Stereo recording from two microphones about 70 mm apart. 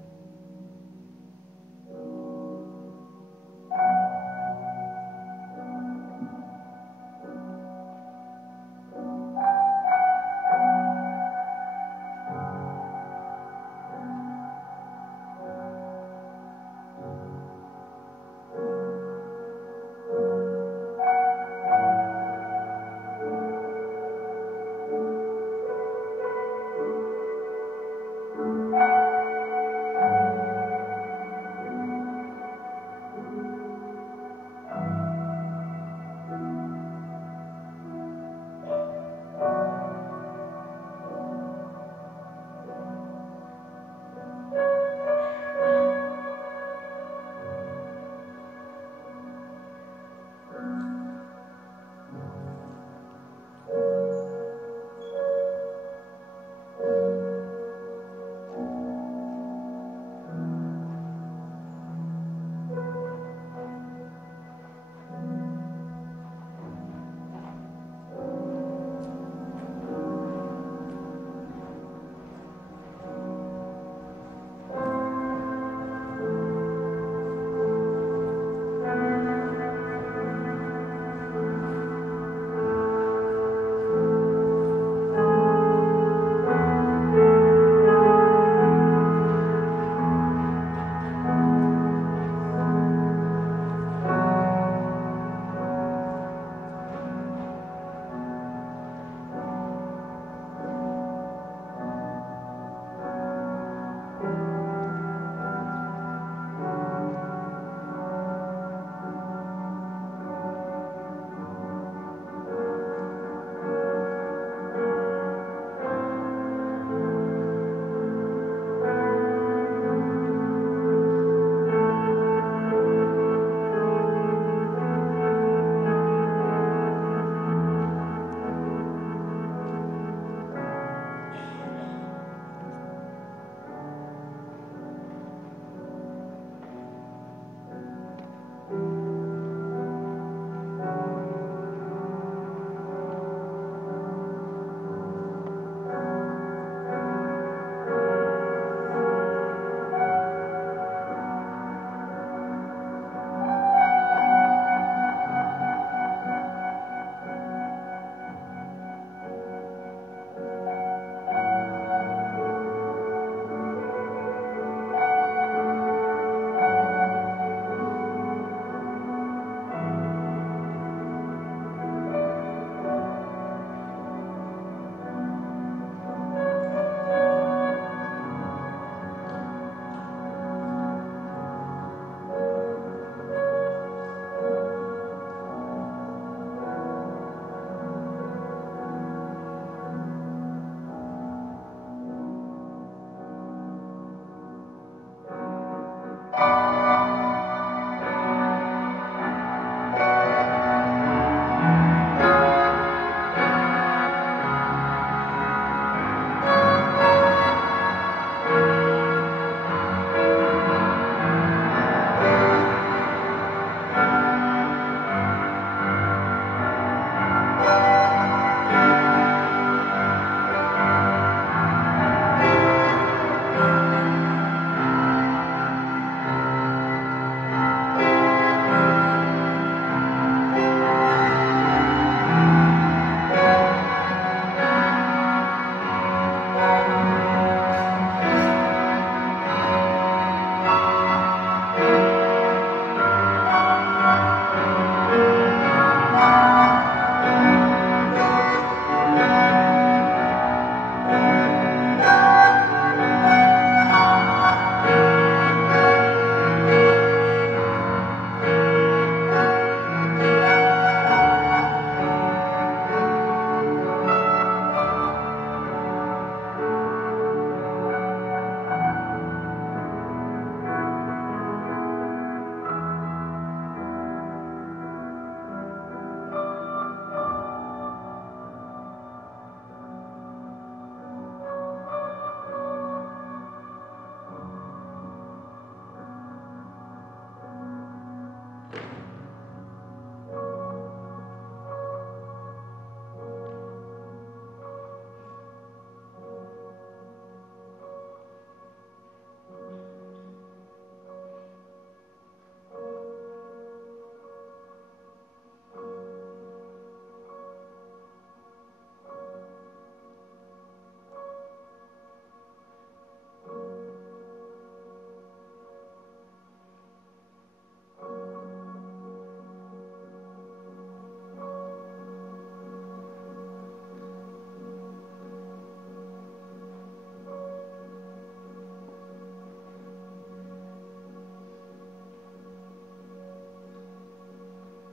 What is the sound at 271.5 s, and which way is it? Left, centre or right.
Music, right.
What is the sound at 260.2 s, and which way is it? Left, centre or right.
Music, left.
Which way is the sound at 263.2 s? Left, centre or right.
Right.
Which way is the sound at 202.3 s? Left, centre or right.
Left.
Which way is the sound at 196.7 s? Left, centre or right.
Left.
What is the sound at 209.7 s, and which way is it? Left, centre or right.
Music, right.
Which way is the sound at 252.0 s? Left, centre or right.
Centre.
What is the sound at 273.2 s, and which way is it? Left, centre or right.
Music, centre.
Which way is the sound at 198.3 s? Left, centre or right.
Right.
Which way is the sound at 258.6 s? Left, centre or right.
Left.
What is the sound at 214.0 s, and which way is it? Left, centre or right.
Music, left.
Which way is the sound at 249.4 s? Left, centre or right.
Right.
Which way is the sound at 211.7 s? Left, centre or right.
Left.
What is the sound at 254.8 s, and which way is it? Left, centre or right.
Music, left.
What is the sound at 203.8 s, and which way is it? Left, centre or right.
Music, left.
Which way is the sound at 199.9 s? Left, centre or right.
Left.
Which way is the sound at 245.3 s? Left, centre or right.
Left.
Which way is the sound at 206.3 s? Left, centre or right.
Left.